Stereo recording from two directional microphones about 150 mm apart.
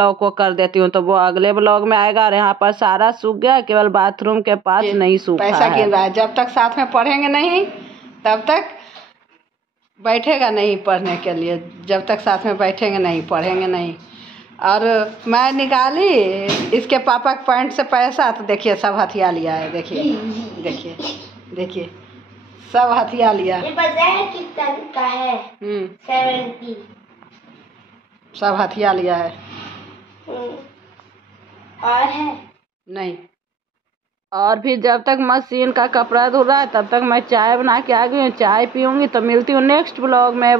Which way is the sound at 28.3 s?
Centre (ahead or behind).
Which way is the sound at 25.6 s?
Centre (ahead or behind).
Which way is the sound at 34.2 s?
25° right (ahead or behind).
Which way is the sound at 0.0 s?
30° right (ahead or behind).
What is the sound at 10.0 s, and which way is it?
A woman's voice, 5° left (ahead or behind).